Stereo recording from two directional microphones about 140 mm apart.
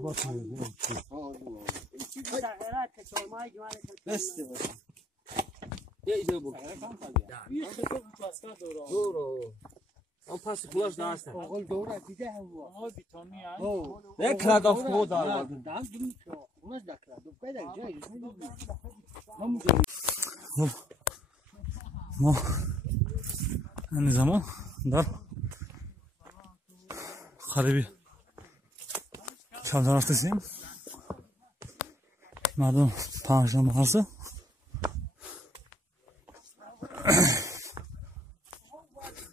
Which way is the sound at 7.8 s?
60° left (ahead or behind).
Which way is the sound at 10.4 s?
35° left (ahead or behind).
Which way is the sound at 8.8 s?
20° left (ahead or behind).